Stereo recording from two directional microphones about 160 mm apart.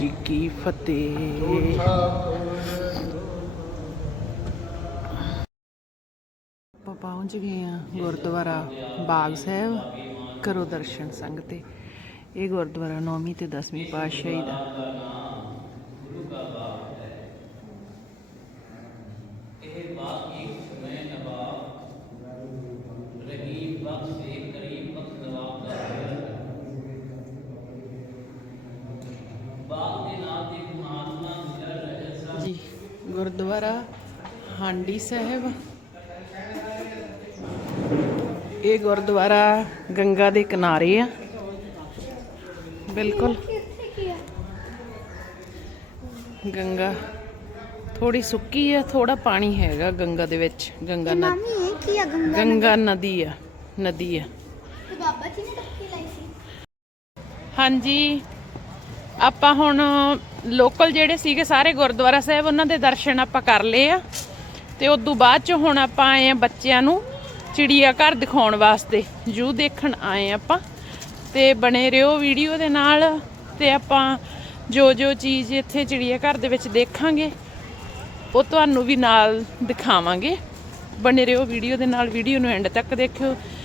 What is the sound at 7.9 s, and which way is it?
Speech, 30° left (ahead or behind).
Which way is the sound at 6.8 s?
20° left (ahead or behind).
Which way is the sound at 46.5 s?
10° left (ahead or behind).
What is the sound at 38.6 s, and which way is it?
A woman's voice, 20° left (ahead or behind).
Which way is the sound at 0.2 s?
10° left (ahead or behind).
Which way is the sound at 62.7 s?
5° right (ahead or behind).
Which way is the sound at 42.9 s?
5° left (ahead or behind).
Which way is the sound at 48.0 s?
15° left (ahead or behind).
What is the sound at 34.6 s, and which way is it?
A woman's voice, 25° left (ahead or behind).